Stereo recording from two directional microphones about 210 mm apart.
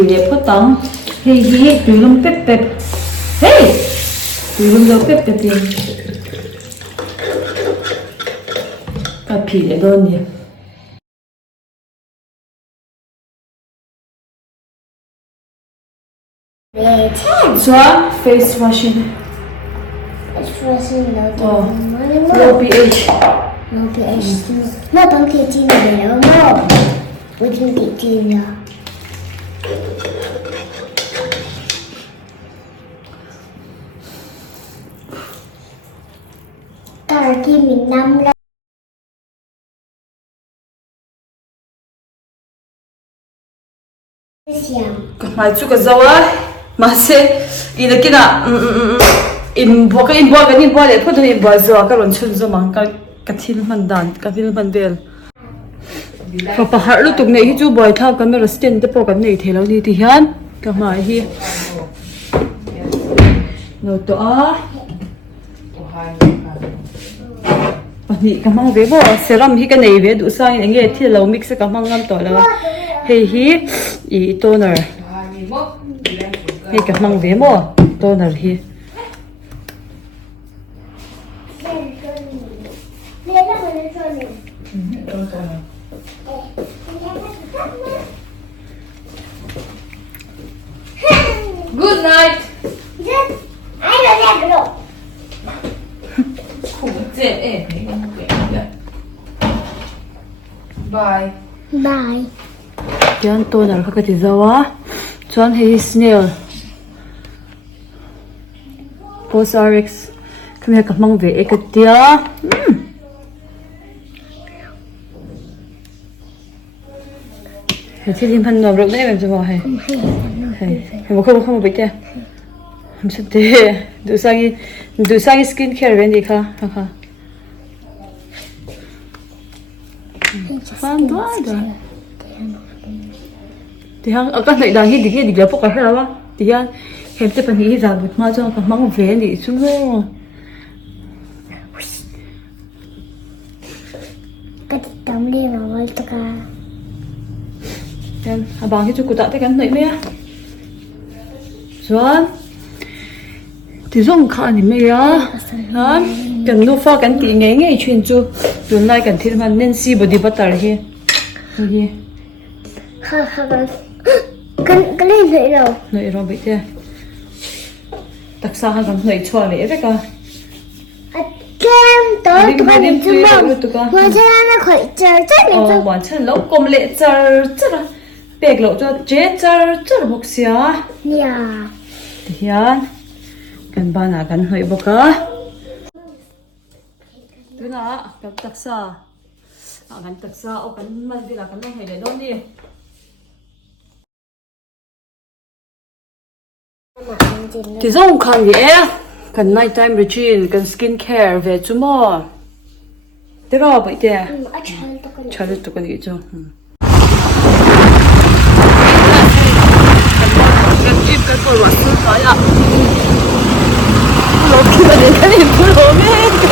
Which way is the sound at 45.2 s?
Centre (ahead or behind).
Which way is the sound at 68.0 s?
10° left (ahead or behind).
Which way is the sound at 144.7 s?
15° right (ahead or behind).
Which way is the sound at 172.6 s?
5° right (ahead or behind).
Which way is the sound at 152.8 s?
5° left (ahead or behind).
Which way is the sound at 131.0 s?
5° left (ahead or behind).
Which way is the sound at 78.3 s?
Centre (ahead or behind).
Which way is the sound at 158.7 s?
Centre (ahead or behind).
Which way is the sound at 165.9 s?
Centre (ahead or behind).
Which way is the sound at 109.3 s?
10° left (ahead or behind).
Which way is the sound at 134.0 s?
5° left (ahead or behind).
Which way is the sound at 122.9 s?
5° left (ahead or behind).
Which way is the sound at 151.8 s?
Centre (ahead or behind).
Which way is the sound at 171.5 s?
10° left (ahead or behind).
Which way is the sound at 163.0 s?
10° right (ahead or behind).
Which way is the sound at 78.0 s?
15° left (ahead or behind).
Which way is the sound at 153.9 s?
Centre (ahead or behind).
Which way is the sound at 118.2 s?
5° left (ahead or behind).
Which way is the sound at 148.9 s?
Centre (ahead or behind).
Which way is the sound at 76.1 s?
Centre (ahead or behind).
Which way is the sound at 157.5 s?
30° right (ahead or behind).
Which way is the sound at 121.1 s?
5° left (ahead or behind).